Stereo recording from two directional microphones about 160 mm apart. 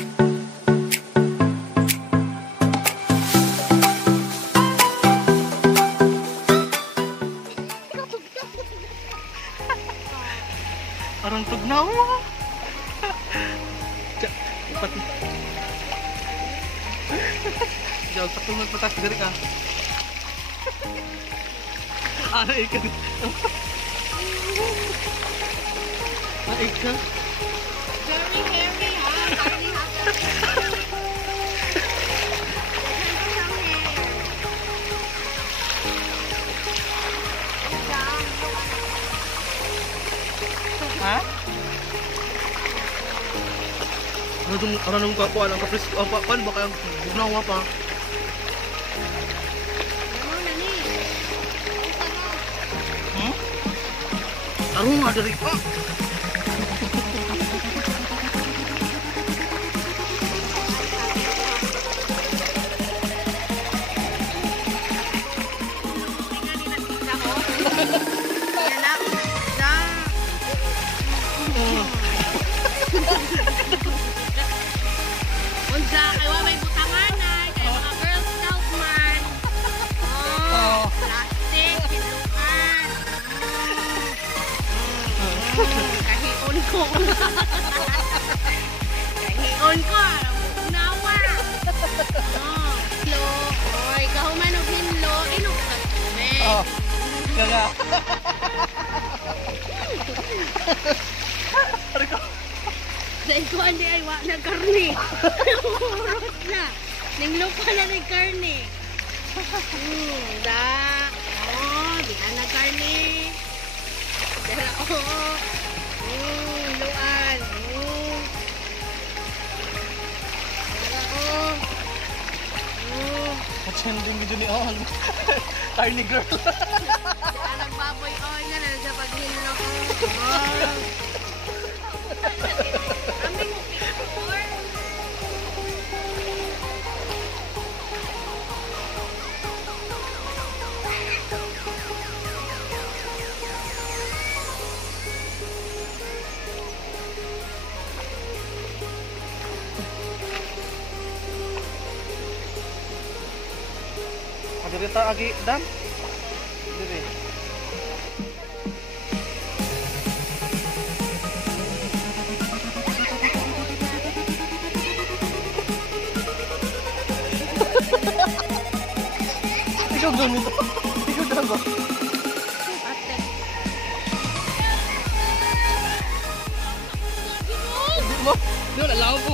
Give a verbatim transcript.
Parang tugnaw mo. Pati. Jauh patungan patas dari ka. Ano ikan? Ano ikan? Very hairy, ah, tiny hot. Ha? Ano itong, ano nung kakuha lang kapris, oh, paano ba kayang bugnaw nga pa? Ano na ni? Hmm? Taro nga dari pa! Unsa kay wa may butangan ay kay mga Girl Scout man. Oh, plastic hinuan. Kahion ko. Kahion ko ang nawa. Oh, lo, oy, kahuman og hinlo, inog sa tubig. Oh. Kaga. Sa ikuan di ay wala na karne. Urot na. Ninglupa na ng karne. Hmm, da. Oh, di na karne. Dara, oh. Hmm, luan. Hmm. Dara, oh. Hmm. Kachan din medyo ni on. Karne girl. Dara, nagbaboy. Oh, nga na sa paghinlo ko. Oh. Aming picture. Adirita agi dan. Diri. Ikaw gamit. Ikaw dago. Ate. Di mo, di mo lalaw ko.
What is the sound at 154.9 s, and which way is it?
Speech, 5° right (ahead or behind).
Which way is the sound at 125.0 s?
25° left (ahead or behind).